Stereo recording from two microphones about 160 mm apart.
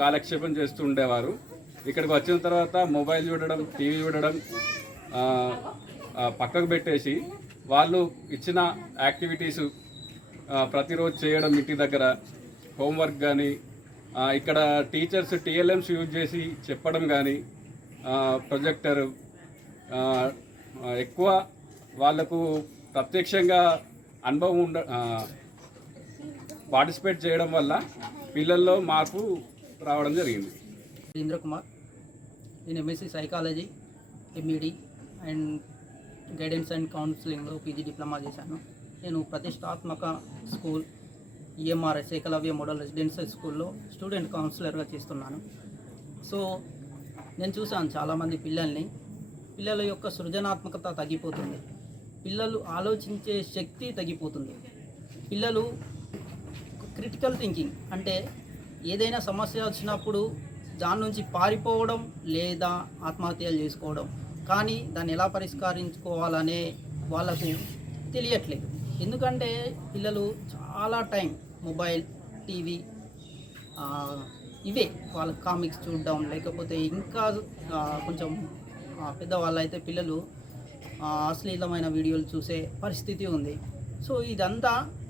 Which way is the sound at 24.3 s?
25° right (ahead or behind).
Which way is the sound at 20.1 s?
5° left (ahead or behind).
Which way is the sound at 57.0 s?
5° left (ahead or behind).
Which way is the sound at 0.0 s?
5° left (ahead or behind).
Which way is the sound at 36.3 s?
5° left (ahead or behind).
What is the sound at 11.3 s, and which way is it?
A man's voice, 5° left (ahead or behind).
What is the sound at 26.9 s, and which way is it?
A man's voice, 25° right (ahead or behind).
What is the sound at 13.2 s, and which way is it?
A man's voice, 5° left (ahead or behind).